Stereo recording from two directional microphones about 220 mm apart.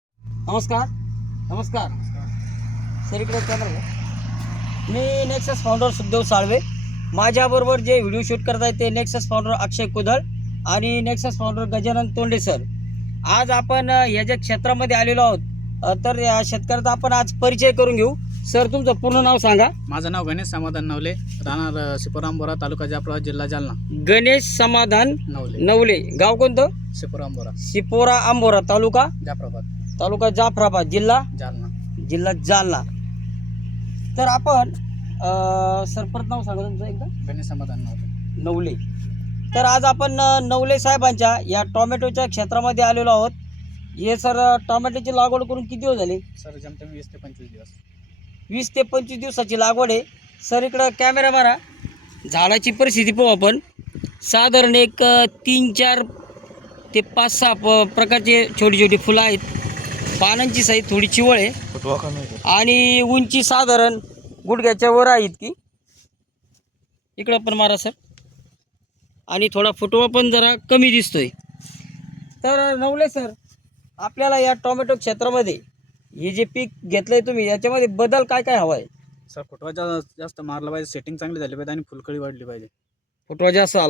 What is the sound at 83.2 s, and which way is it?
Speech, 45° left (ahead or behind).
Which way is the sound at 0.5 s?
40° left (ahead or behind).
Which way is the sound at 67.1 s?
50° left (ahead or behind).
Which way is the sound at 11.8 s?
30° left (ahead or behind).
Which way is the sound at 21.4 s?
25° left (ahead or behind).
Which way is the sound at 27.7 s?
40° left (ahead or behind).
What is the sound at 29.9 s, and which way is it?
Speech, 30° left (ahead or behind).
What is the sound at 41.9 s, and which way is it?
Speech, 30° left (ahead or behind).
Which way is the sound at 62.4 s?
40° left (ahead or behind).